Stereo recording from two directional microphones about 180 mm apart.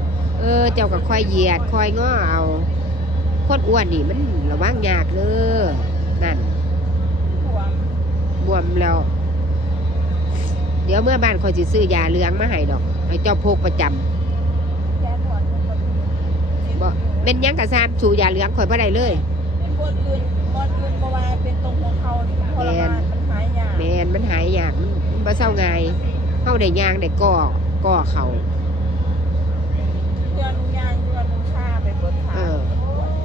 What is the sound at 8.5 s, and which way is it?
Speech, 55° right (ahead or behind).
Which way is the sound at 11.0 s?
50° right (ahead or behind).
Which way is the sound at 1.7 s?
50° right (ahead or behind).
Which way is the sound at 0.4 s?
50° right (ahead or behind).